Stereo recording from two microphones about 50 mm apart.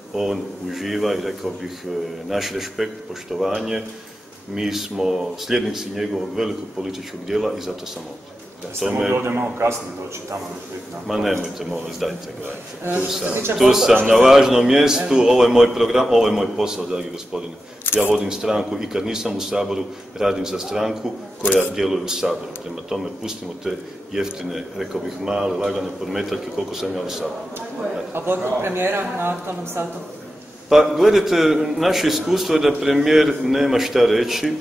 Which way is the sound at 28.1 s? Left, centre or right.
Right.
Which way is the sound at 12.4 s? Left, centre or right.
Right.